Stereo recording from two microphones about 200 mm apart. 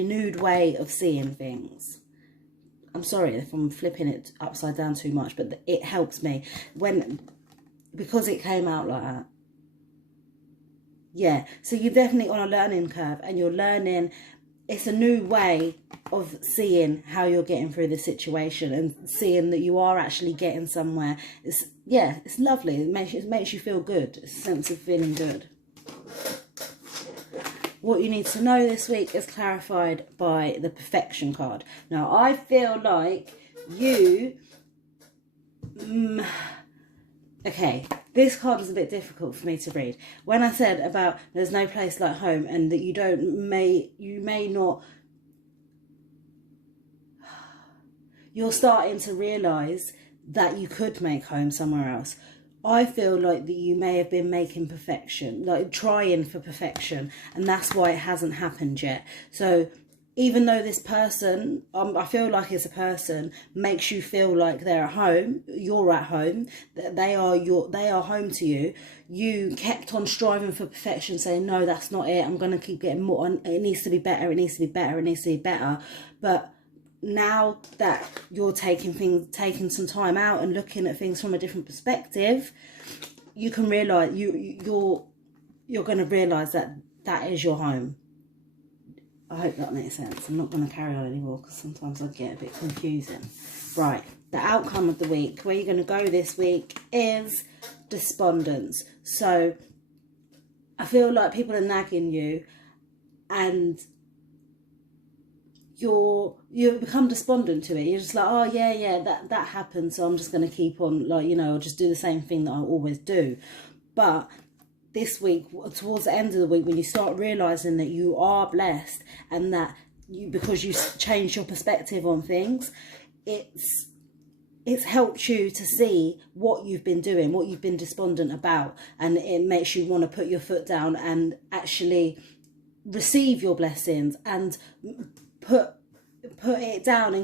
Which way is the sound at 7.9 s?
50° right (ahead or behind).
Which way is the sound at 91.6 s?
55° right (ahead or behind).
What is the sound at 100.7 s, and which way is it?
Speech, 50° right (ahead or behind).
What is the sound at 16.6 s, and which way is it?
A woman's voice, 50° right (ahead or behind).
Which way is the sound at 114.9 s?
55° right (ahead or behind).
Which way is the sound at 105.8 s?
50° right (ahead or behind).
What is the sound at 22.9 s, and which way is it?
Speech, 50° right (ahead or behind).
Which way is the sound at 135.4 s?
50° right (ahead or behind).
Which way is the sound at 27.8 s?
50° right (ahead or behind).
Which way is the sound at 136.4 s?
50° right (ahead or behind).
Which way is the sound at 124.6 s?
55° right (ahead or behind).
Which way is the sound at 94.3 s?
50° right (ahead or behind).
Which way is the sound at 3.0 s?
50° right (ahead or behind).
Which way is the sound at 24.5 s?
60° right (ahead or behind).